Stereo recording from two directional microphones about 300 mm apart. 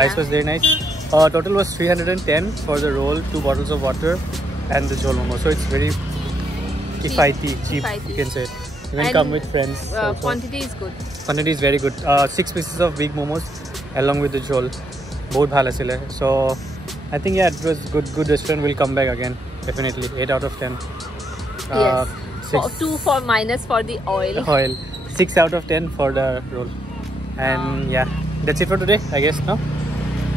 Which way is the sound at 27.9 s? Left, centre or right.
Centre.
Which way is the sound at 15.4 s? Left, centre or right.
Centre.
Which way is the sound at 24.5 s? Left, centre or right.
Centre.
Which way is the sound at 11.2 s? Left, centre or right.
Centre.